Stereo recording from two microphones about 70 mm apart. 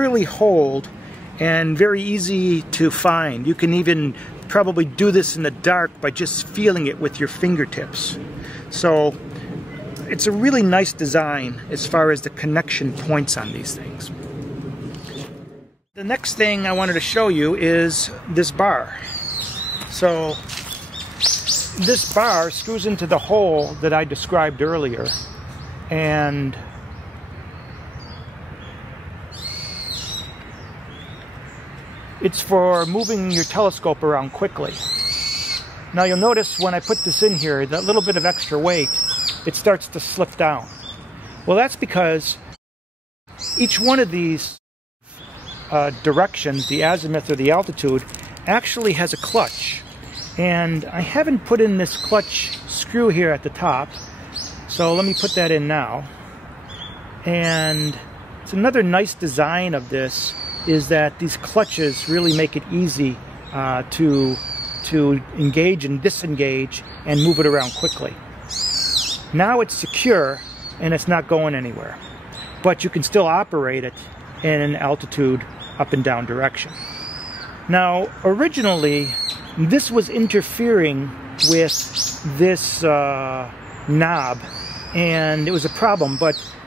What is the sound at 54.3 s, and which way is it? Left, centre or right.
Chirp, centre.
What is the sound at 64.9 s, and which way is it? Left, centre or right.
Speech, right.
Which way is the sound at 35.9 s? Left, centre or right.
Right.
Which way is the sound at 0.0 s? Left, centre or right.
Centre.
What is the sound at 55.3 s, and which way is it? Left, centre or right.
Speech, right.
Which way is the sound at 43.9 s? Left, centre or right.
Right.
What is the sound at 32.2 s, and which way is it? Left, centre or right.
Speech, right.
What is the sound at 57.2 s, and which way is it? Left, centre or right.
Speech, right.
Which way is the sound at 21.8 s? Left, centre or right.
Right.